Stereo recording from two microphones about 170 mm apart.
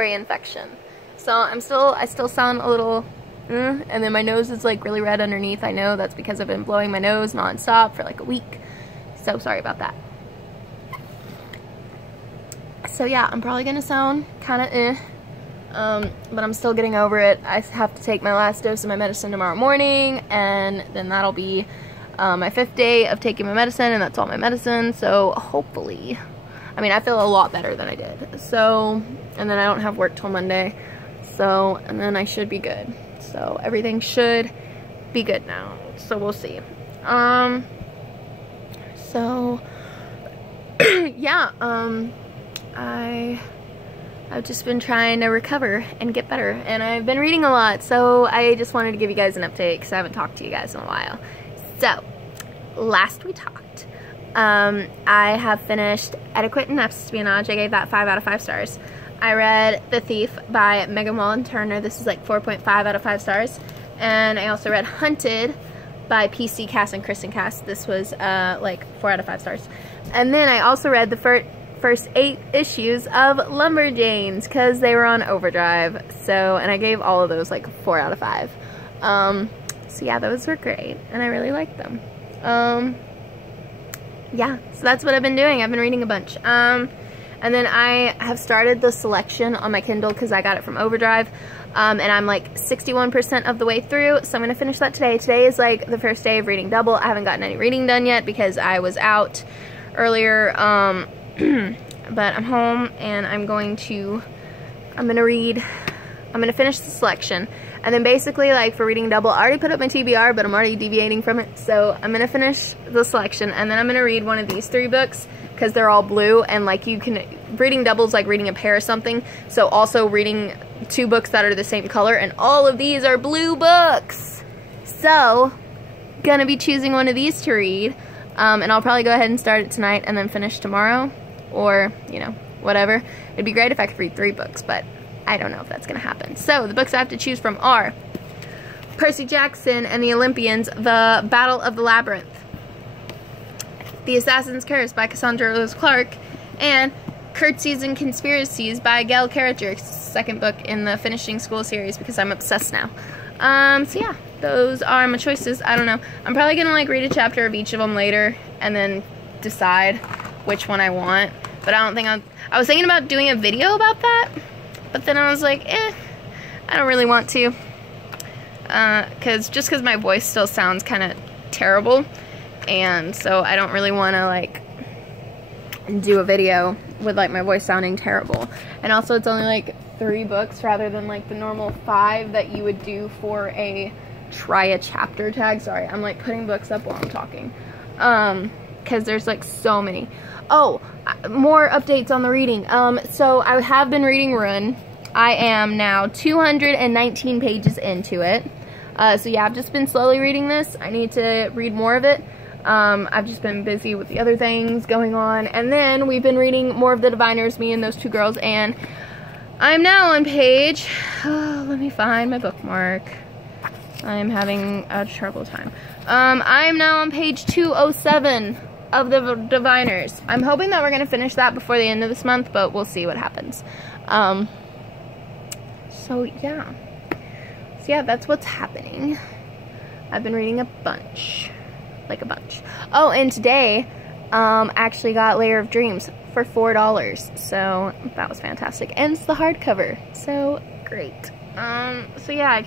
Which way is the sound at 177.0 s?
5° right (ahead or behind).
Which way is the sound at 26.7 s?
5° right (ahead or behind).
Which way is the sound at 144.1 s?
5° right (ahead or behind).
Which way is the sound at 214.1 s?
5° left (ahead or behind).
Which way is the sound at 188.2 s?
20° right (ahead or behind).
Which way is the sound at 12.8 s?
15° right (ahead or behind).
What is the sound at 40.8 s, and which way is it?
Speech, 5° right (ahead or behind).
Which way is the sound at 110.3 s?
20° right (ahead or behind).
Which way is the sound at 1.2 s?
20° right (ahead or behind).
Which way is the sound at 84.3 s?
10° right (ahead or behind).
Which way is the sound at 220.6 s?
15° right (ahead or behind).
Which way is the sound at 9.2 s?
10° right (ahead or behind).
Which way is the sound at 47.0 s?
10° right (ahead or behind).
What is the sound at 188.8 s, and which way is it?
A woman's voice, centre (ahead or behind).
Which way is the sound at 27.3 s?
25° right (ahead or behind).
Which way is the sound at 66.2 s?
Centre (ahead or behind).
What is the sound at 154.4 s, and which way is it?
Speech, 5° right (ahead or behind).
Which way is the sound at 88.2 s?
15° right (ahead or behind).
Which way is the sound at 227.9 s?
10° right (ahead or behind).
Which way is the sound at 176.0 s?
10° right (ahead or behind).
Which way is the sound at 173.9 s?
15° right (ahead or behind).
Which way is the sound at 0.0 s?
10° right (ahead or behind).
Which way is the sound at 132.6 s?
10° right (ahead or behind).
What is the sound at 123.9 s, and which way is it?
A woman's voice, 15° right (ahead or behind).